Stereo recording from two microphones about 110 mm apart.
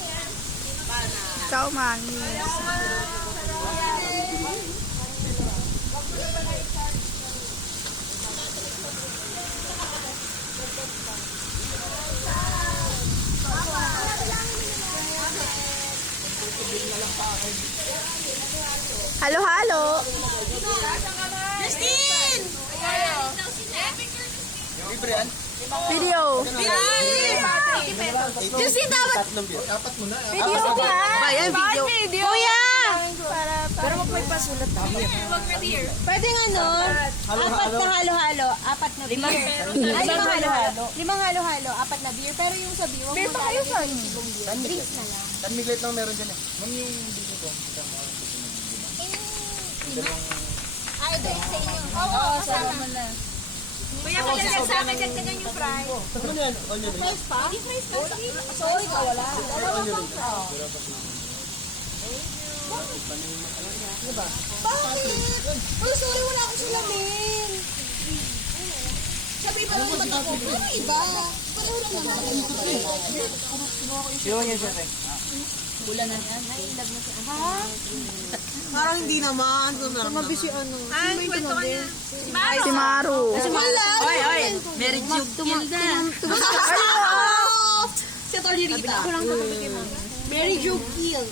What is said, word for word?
Ciao Mami. Halo, halo. Justin! Video. Justin, dapat. Dapat mo na. Video ka. Bayan, video. Kuya! Pero wag may pasulat. Wag na beer. Pwede nga no? Apat na halo-halo. Apat na beer. Limang halo-halo. Limang halo-halo. Apat na beer. Pero yung sa beer, wag mo tayo sa drinks na lang. Tan miglit lang meron dyan eh. Ma'am yung video ko. Ay, ito yung sa inyo. Oo, kasama mo na. Kuya, kalagyan sa akin, dagdagan yung fry. Ano yan? Onion ring? Fries pa? Hindi fries pa. Sorry ka, wala. Onion ring. Diba? Bakit? Oh, sorry, wala akong sulamin. Sabi pa lang ba't ako? Ano iba? Pareho lang naman. Yun yun siya, Tek. Bula na yan. Ay, love mo siya. Ha? Parang hindi naman. Tumabi si ano. Ay, kwento ka niya. Si Maru. Si Maru. Oy, oy. Mary Juke Kilda. Si Atty. Rita. Mary Juke Kilda.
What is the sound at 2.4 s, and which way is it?
Speech, 15° left (ahead or behind).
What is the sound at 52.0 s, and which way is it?
Speech, 25° right (ahead or behind).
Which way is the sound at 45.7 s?
30° right (ahead or behind).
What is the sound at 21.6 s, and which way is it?
Children playing, 5° right (ahead or behind).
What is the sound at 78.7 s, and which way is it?
Speech, 25° left (ahead or behind).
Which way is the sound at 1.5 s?
5° right (ahead or behind).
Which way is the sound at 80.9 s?
Centre (ahead or behind).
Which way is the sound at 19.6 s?
30° right (ahead or behind).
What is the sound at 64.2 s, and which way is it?
Speech, 45° right (ahead or behind).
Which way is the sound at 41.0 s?
20° right (ahead or behind).